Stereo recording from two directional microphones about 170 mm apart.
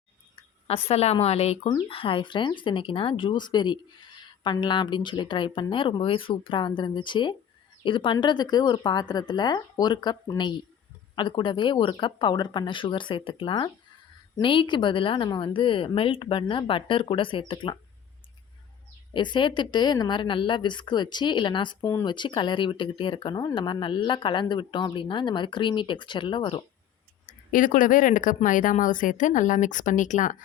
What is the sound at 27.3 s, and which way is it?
A woman's voice, 50° left (ahead or behind).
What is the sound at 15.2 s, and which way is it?
Speech, 30° left (ahead or behind).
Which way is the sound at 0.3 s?
35° left (ahead or behind).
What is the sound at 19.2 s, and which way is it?
A woman's voice, 25° left (ahead or behind).